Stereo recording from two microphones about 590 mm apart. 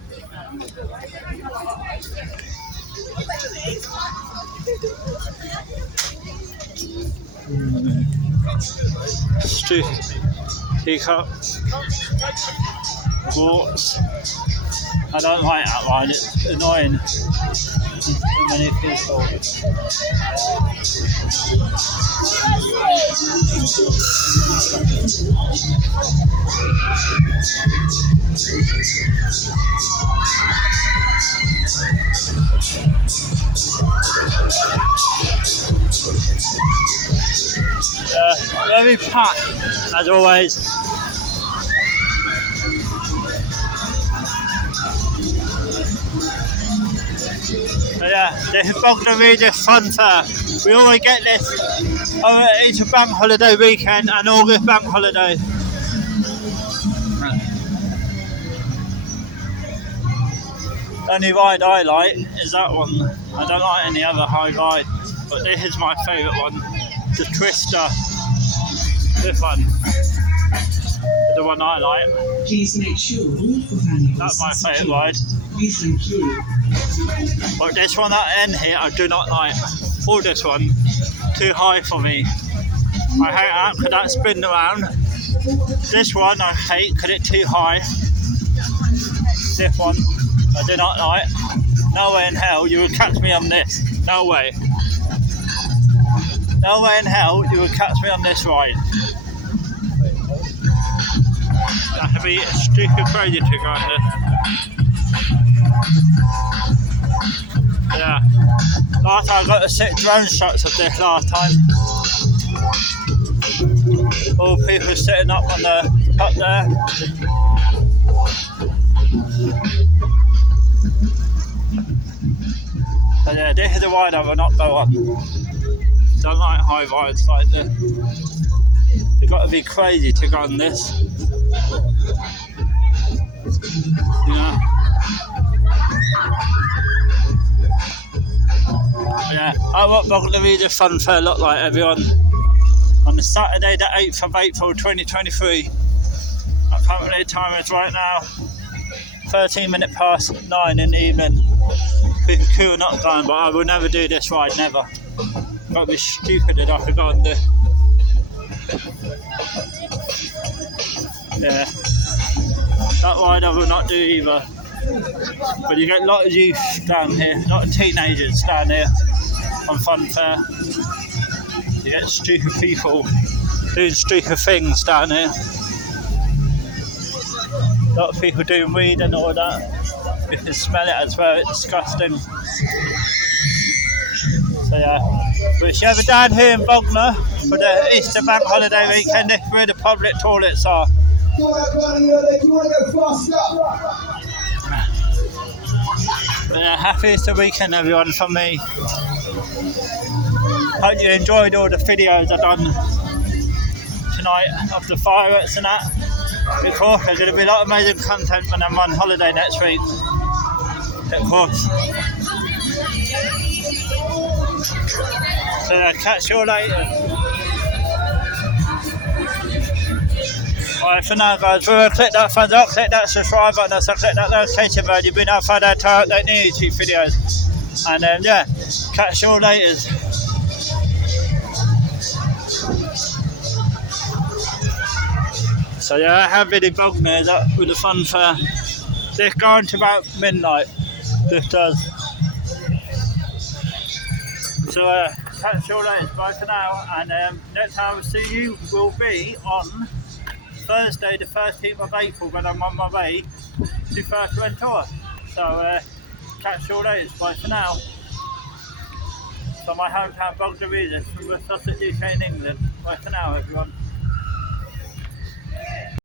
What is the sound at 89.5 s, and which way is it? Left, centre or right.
Speech, left.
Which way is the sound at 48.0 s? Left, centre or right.
Left.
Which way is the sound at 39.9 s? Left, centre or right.
Left.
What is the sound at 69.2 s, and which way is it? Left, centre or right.
Speech, left.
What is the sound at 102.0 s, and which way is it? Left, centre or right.
Speech, left.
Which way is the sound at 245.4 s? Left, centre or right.
Left.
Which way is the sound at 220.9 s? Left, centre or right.
Left.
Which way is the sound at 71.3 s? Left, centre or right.
Left.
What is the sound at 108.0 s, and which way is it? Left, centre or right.
Speech, left.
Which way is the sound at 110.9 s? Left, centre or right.
Left.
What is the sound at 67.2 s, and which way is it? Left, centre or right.
Speech, left.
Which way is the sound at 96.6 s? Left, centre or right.
Left.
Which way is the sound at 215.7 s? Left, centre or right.
Left.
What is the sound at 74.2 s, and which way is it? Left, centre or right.
Speech, left.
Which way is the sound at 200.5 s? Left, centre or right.
Left.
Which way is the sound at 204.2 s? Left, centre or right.
Left.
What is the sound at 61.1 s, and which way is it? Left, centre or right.
Speech, left.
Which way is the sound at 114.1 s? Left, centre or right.
Left.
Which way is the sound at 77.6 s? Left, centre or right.
Left.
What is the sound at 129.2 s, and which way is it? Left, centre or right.
Speech, left.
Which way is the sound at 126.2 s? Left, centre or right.
Left.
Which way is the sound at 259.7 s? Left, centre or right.
Left.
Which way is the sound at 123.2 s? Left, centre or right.
Left.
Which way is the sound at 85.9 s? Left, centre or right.
Left.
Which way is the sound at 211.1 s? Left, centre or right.
Left.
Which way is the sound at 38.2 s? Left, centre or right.
Left.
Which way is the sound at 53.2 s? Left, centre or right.
Left.